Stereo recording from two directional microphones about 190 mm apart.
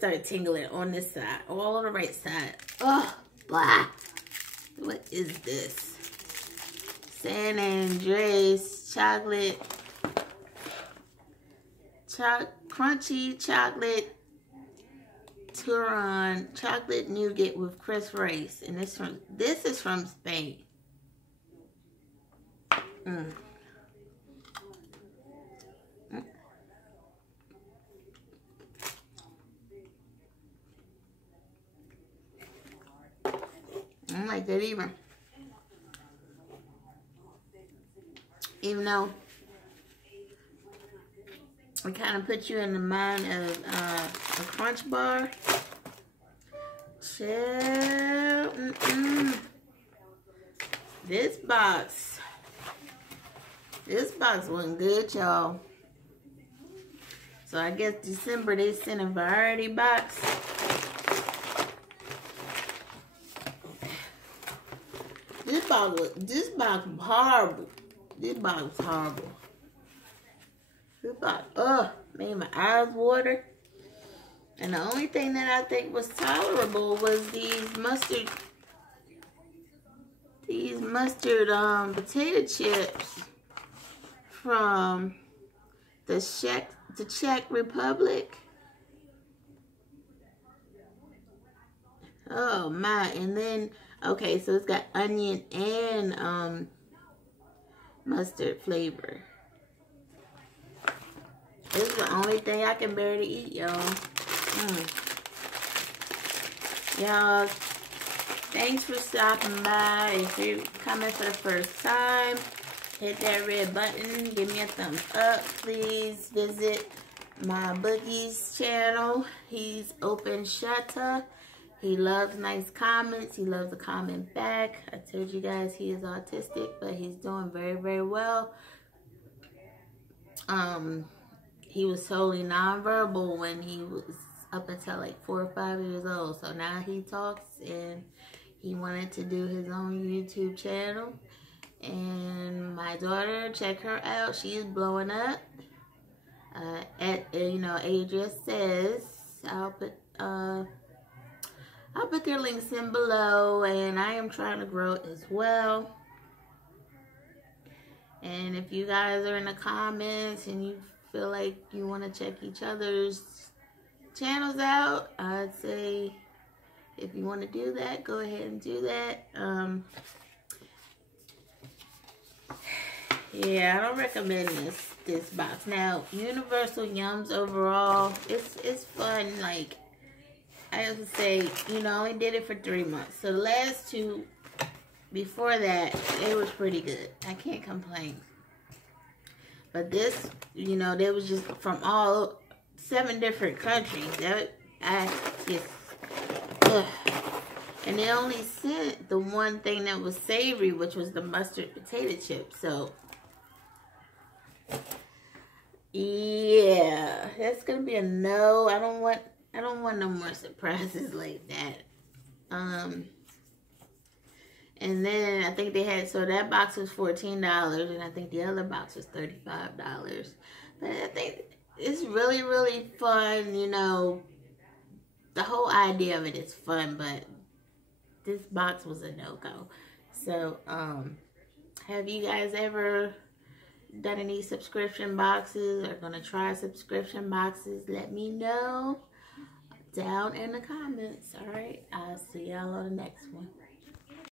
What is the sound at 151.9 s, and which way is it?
A woman's voice, 5° right (ahead or behind).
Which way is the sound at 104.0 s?
5° right (ahead or behind).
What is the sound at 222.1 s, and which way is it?
Speech, 5° right (ahead or behind).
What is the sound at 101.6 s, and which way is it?
Speech, 10° right (ahead or behind).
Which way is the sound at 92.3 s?
5° left (ahead or behind).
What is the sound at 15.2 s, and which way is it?
Speech, centre (ahead or behind).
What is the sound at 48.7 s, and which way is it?
Speech, 10° left (ahead or behind).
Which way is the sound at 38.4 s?
5° right (ahead or behind).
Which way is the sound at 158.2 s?
5° right (ahead or behind).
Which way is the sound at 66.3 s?
20° right (ahead or behind).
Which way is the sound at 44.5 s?
Centre (ahead or behind).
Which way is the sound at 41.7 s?
10° right (ahead or behind).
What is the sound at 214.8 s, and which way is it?
Speech, centre (ahead or behind).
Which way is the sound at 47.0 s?
10° right (ahead or behind).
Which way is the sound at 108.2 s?
10° right (ahead or behind).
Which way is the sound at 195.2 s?
5° left (ahead or behind).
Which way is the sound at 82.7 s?
35° left (ahead or behind).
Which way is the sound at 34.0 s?
Centre (ahead or behind).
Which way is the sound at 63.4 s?
Centre (ahead or behind).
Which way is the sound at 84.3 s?
Centre (ahead or behind).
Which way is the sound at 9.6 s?
25° left (ahead or behind).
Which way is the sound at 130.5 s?
5° right (ahead or behind).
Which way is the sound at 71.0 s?
10° right (ahead or behind).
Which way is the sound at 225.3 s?
Centre (ahead or behind).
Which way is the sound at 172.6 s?
10° right (ahead or behind).